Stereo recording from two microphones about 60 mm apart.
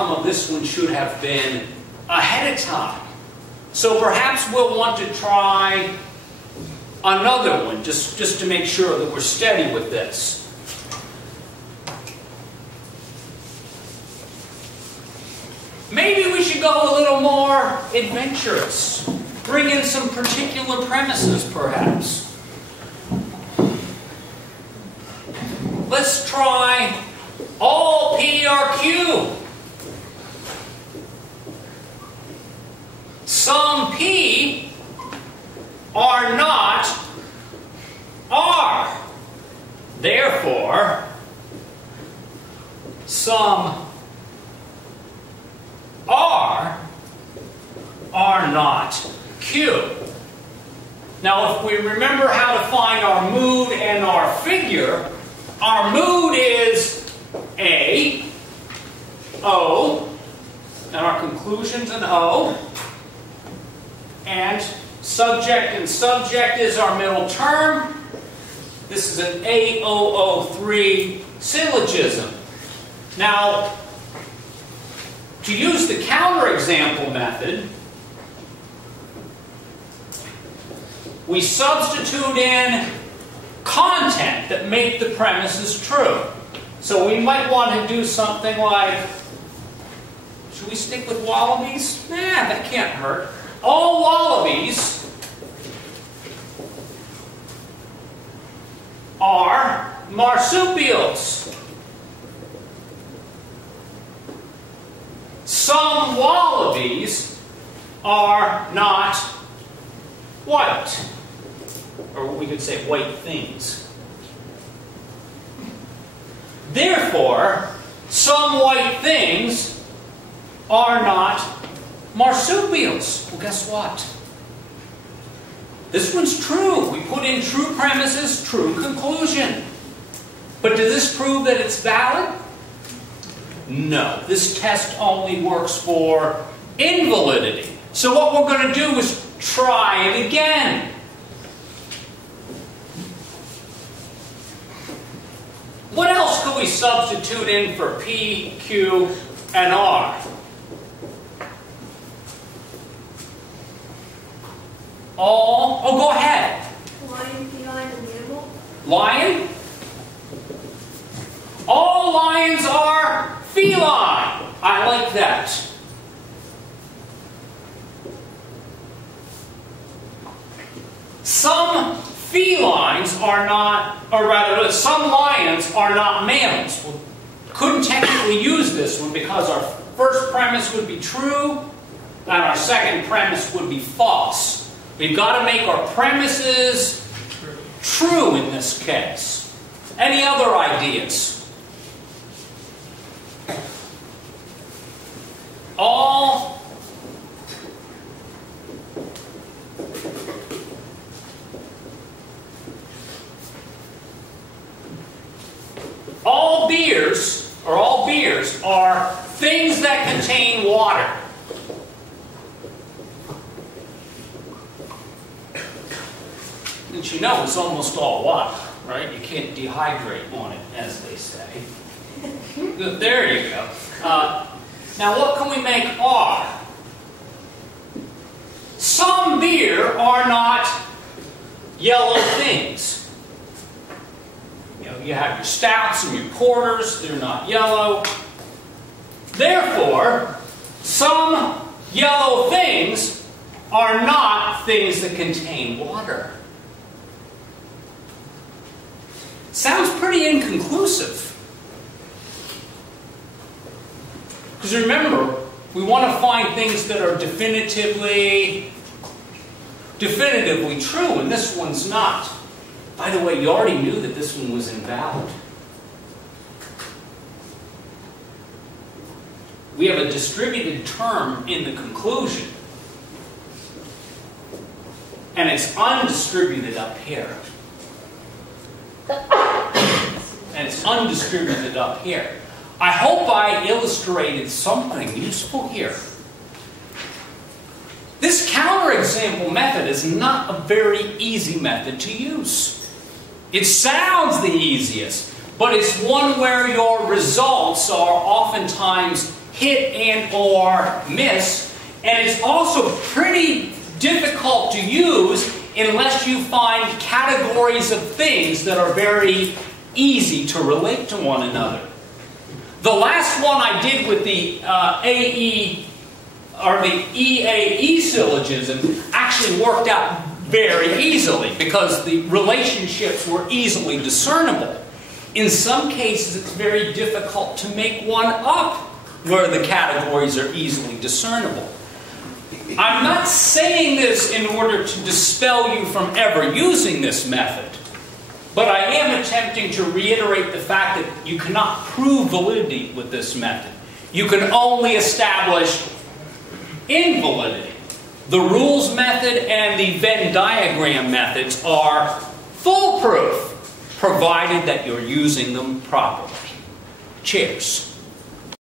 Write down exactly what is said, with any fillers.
of this one should have been ahead of time. So perhaps we'll want to try another one, just, just to make sure that we're steady with this. Maybe we should go a little more adventurous. Bring in some particular premises, perhaps. Let's try all P are Q. Some P are not R. Therefore, some R are not Q. Now, if we remember how to find our mood and our figure, our mood is A, O, and our conclusion's an O, and subject and subject is our middle term. This is an A O O three syllogism. Now, to use the counterexample method, we substitute in content that make the premises true. So we might want to do something like, should we stick with wallabies? Nah, that can't hurt. All wallabies are marsupials. Some wallabies are not white. Or we could say white things. Therefore, some white things are not marsupials. Well, guess what? This one's true. We put in true premises, true conclusion. But does this prove that it's valid? No. This test only works for invalidity. So what we're going to do is try it again. What else could we substitute in for P, Q, and R? All, oh, go ahead. Lion, feline, and mammal. Lion? All lions are feline. I like that. Some felines are not, or rather, some lions are not mammals. We couldn't technically use this one because our first premise would be true and our second premise would be false. We've got to make our premises true in this case. Any other ideas? All all beers or all beers are things that contain water. Didn't you know it's almost all water, right? You can't dehydrate on it, as they say. There you go. Uh, now what can we make R? Some beer are not yellow things. You know, you have your stouts and your porters, they're not yellow. Therefore, some yellow things are not things that contain water. Sounds pretty inconclusive. Because remember, we want to find things that are definitively, definitively true, and this one's not. By the way, you already knew that this one was invalid. We have a distributed term in the conclusion, and it's undistributed up here. And it's undistributed up here. I hope I illustrated something useful here. This counterexample method is not a very easy method to use. It sounds the easiest, but it's one where your results are oftentimes hit and or miss, and it's also pretty difficult to use unless you find categories of things that are very easy to relate to one another. The last one I did with the uh, A E or the E A E syllogism actually worked out very easily because the relationships were easily discernible. In some cases, it's very difficult to make one up where the categories are easily discernible. I'm not saying this in order to dispel you from ever using this method, but I am attempting to reiterate the fact that you cannot prove validity with this method. You can only establish invalidity. The rules method and the Venn diagram methods are foolproof, provided that you're using them properly. Cheers.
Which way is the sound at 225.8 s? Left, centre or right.
Centre.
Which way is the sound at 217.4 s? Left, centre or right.
Centre.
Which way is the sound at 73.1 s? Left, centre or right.
Centre.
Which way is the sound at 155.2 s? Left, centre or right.
Centre.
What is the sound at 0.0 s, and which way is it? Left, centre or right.
A man's voice, centre.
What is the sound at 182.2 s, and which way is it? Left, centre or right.
A man's voice, centre.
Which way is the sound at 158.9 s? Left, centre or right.
Centre.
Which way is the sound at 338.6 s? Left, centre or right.
Centre.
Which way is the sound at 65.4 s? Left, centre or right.
Centre.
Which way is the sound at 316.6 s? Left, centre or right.
Centre.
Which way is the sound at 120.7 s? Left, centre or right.
Centre.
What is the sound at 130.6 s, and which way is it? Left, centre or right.
Speech, centre.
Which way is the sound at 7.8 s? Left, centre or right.
Centre.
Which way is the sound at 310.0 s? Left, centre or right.
Centre.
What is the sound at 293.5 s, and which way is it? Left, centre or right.
A man's voice, centre.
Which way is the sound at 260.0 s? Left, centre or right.
Centre.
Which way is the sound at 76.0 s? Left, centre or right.
Centre.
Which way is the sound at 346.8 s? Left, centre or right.
Centre.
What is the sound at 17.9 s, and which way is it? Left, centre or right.
Speech, centre.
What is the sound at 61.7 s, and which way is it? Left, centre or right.
Speech, centre.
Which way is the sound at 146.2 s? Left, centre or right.
Centre.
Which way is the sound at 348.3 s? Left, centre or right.
Centre.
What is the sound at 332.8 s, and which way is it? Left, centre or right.
A man's voice, centre.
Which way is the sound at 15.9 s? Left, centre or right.
Centre.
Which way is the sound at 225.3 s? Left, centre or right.
Centre.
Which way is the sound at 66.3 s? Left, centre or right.
Centre.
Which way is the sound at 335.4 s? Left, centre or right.
Centre.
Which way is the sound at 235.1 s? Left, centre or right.
Centre.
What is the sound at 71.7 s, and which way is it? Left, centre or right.
A man's voice, centre.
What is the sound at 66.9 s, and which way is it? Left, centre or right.
A man's voice, centre.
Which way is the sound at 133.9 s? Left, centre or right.
Centre.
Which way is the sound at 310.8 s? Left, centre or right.
Centre.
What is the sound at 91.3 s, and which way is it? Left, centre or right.
A man's voice, centre.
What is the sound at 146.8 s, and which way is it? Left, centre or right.
Speech, centre.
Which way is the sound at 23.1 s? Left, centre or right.
Right.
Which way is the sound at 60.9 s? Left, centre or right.
Centre.